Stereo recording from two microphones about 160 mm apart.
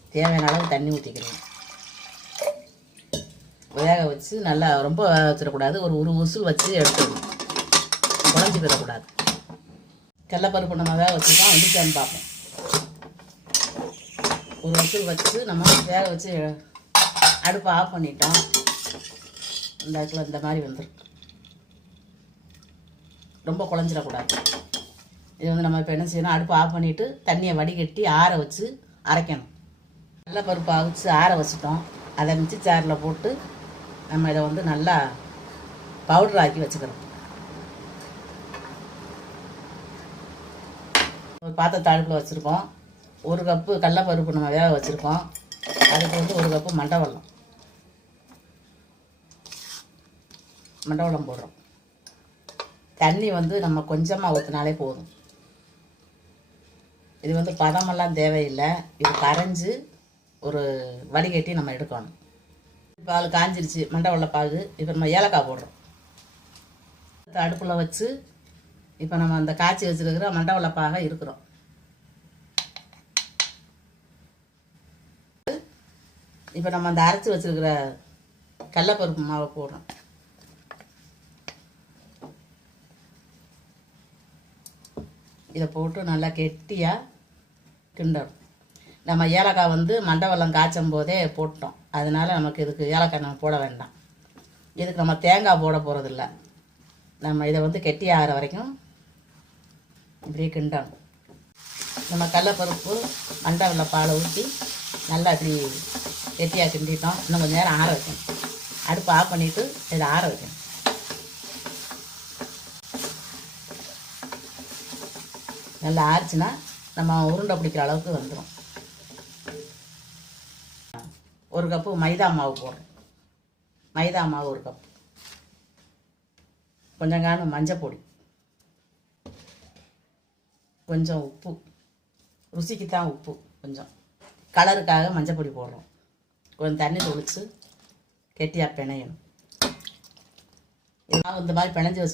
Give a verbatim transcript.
தேவையான அளவு தண்ணி ஊற்றிக்கிறேன். வேக வச்சு நல்லா ரொம்ப வேக வச்சிடக்கூடாது, ஒரு ஒரு உசுல் வச்சு எடுத்துடணும், குழஞ்சி போயிடக்கூடாது. கடலைப்பருப்பு நம்ம வேக வச்சுருக்கோம், வெந்துச்சான்னு பார்ப்போம். ஒரு உசுல் வச்சு நம்ம வேக வச்சு அடுப்பை ஆஃப் பண்ணிட்டோம். இந்த இடத்துல இந்த மாதிரி வந்துடும், ரொம்ப குழஞ்சிடக்கூடாது. இது வந்து நம்ம இப்போ என்ன செய்யணும், அடுப்பை ஆஃப் பண்ணிவிட்டு தண்ணியை வடிகட்டி ஆற வச்சு அரைக்கணும். கடலைப்பருப்பை அவிச்சு ஆற வச்சுட்டோம். அதை மிக்ஸி ஜாரில் போட்டு நம்ம இதை வந்து நல்லா பவுடர் ஆக்கி வச்சுக்கிறோம். ஒரு பாத்திரத்தை அடுப்பில் வச்சுருக்கோம். ஒரு கப்பு கடலைப்பருப்பு நம்ம வேக வச்சுருக்கோம். அதுக்கு வந்து ஒரு கப்பு மண்டவெல்லம் மண்டவெல்லம் போடுறோம். தண்ணி வந்து நம்ம கொஞ்சமாக ஊற்றினாலே போதும். இது வந்து பதமெல்லாம் தேவையில்லை. இது கரைஞ்சி ஒரு வடிகட்டி நம்ம எடுக்கணும். பால் காஞ்சிருச்சு, மண்டவெல்ல பாகு. இப்போ நம்ம ஏலக்காய் போடுறோம். அடுப்பில் வச்சு இப்போ நம்ம அந்த காய்ச்சி வச்சுருக்கிற மண்டவெல்ல பாகை இருக்கிறோம். இப்போ நம்ம அந்த அரைச்சி வச்சுருக்கிற கடலைப்பருப்பு மாவை போடுறோம். இதை போட்டு நல்லா கெட்டியாக கிண்டணும். நம்ம ஏலக்காய் வந்து மண்டவெல்லம் காய்ச்சும் போதே போட்டோம், அதனால் நமக்கு இதுக்கு ஏலக்காய் நம்ம போட வேண்டாம். இதுக்கு நம்ம தேங்காய் போட போகிறதில்ல. நம்ம இதை வந்து கெட்டி ஆகிற வரைக்கும் இப்படியே கிண்டணும். நம்ம கடலைப்பருப்பு மண்டவெல்ல பாலை ஊற்றி நல்லா இப்படி கெட்டியாக கிண்டிட்டோம். இன்னும் கொஞ்சம் நேரம் ஆற வைக்கணும். அடுப்பு ஆஃப் பண்ணிவிட்டு இதை ஆற வைக்கணும். நல்லா ஆறுச்சுன்னா நம்ம உருண்டை பிடிக்கிற அளவுக்கு வந்துடும். ஒரு கப்பு மைதா மாவு போடுறோம். மைதா மாவு ஒரு கப்பு, கொஞ்சம் காணும் மஞ்சள் பொடி, கொஞ்சம் உப்பு, ருசிக்கு தான் உப்பு, கொஞ்சம் கலருக்காக மஞ்சள் பொடி போடுறோம். கொஞ்சம் தண்ணி தொளிச்சு கெட்டியாக பிணையணும். இந்த மாதிரி பிணைஞ்சி வச்சு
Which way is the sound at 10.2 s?
20° right (ahead or behind).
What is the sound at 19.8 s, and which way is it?
Speech, 20° right (ahead or behind).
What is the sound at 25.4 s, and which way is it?
A woman's voice, 35° right (ahead or behind).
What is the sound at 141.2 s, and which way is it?
Speech, 20° right (ahead or behind).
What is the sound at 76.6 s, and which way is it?
A man's voice, 15° right (ahead or behind).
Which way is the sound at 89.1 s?
25° right (ahead or behind).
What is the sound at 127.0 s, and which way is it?
Speech, 15° right (ahead or behind).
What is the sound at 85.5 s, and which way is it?
A man's voice, 20° right (ahead or behind).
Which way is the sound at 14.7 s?
20° right (ahead or behind).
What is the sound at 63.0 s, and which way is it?
Speech, 20° right (ahead or behind).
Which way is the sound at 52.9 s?
15° right (ahead or behind).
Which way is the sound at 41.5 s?
15° right (ahead or behind).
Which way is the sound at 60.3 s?
25° right (ahead or behind).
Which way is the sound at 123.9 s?
20° right (ahead or behind).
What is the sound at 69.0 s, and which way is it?
Speech, 15° right (ahead or behind).